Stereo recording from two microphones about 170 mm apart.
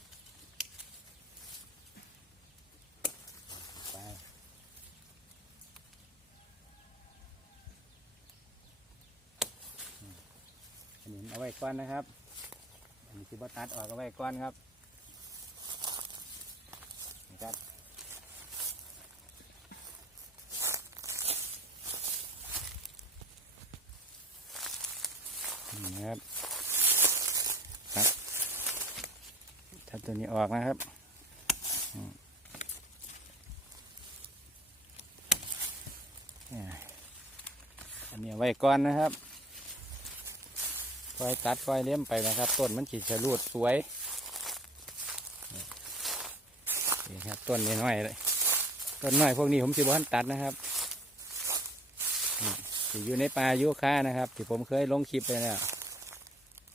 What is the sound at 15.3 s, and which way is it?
Tearing, 25° right (ahead or behind).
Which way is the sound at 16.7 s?
20° right (ahead or behind).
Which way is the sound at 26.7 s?
10° right (ahead or behind).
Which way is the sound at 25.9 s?
Centre (ahead or behind).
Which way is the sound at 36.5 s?
15° right (ahead or behind).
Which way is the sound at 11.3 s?
5° right (ahead or behind).